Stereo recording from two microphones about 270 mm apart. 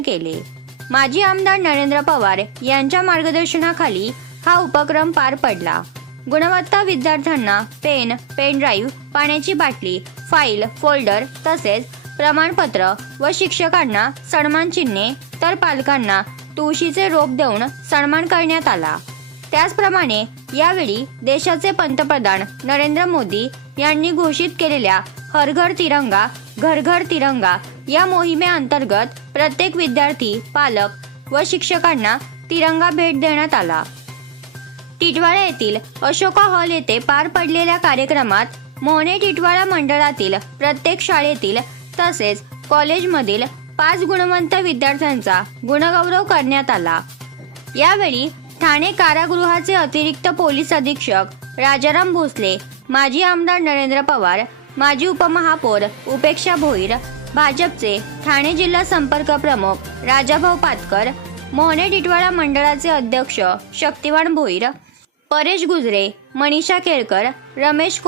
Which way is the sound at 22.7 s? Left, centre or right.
Right.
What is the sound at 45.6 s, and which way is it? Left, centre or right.
Speech, right.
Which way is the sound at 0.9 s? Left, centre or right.
Right.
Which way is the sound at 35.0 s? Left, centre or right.
Right.